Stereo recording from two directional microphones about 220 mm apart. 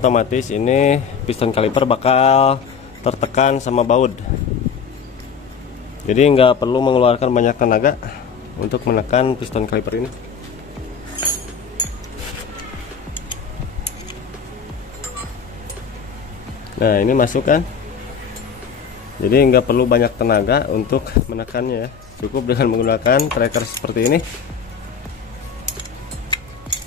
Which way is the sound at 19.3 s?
45° left (ahead or behind).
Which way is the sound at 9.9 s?
50° left (ahead or behind).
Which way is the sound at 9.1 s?
30° left (ahead or behind).